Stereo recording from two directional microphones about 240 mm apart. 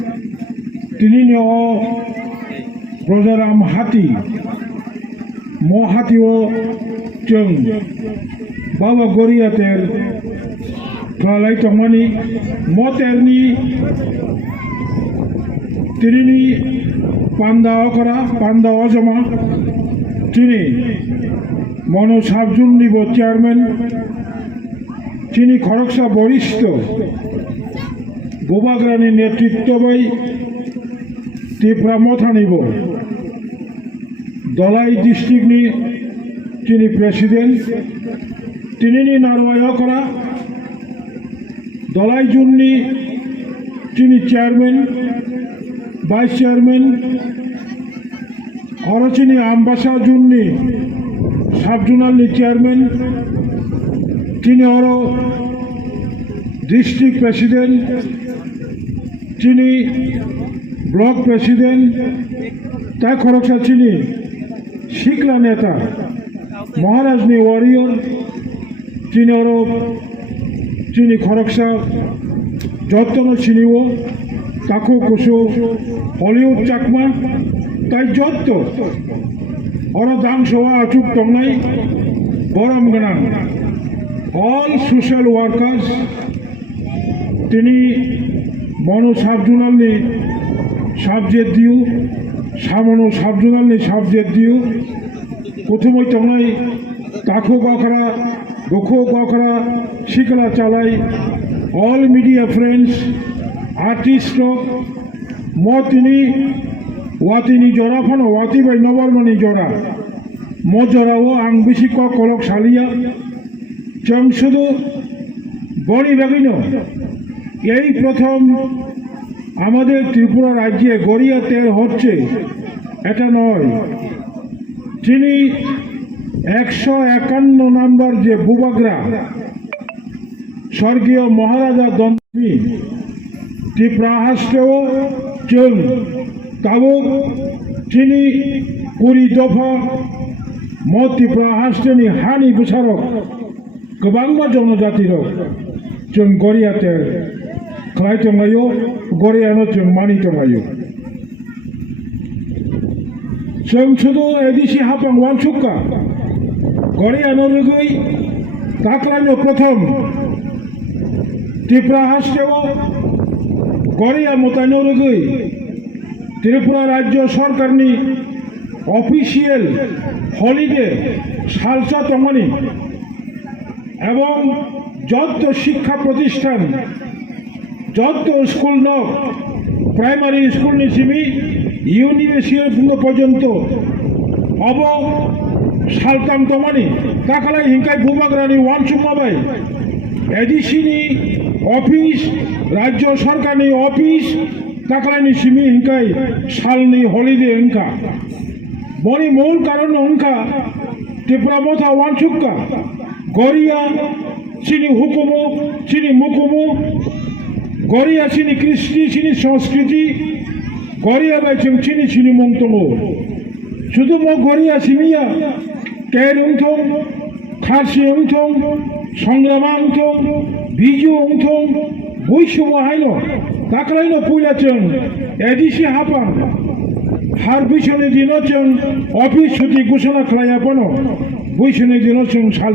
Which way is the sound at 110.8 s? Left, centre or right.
Right.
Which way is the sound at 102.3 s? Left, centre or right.
Right.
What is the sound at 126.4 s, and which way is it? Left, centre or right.
A man's voice, right.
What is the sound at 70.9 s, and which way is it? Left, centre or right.
A man's voice, right.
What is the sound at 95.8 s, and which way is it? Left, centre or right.
A man's voice, right.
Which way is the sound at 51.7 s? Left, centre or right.
Right.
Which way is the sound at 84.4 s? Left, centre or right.
Right.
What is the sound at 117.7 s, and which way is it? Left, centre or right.
A man's voice, right.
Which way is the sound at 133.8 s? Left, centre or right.
Right.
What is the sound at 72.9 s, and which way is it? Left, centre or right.
A man's voice, right.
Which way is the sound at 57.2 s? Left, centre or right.
Right.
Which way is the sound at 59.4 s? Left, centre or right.
Right.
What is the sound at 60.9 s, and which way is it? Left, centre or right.
A man's voice, right.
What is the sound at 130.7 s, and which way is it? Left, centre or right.
A man's voice, right.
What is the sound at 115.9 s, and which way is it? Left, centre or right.
A man's voice, right.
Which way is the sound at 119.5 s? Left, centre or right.
Right.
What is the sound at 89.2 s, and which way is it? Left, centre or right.
A man's voice, right.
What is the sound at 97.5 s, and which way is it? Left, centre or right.
A man's voice, right.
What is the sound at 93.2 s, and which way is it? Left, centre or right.
A man's voice, right.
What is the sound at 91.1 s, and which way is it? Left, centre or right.
A man's voice, right.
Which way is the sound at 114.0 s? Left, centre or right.
Right.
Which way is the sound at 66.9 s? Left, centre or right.
Right.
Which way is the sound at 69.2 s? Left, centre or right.
Right.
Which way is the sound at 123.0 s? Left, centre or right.
Right.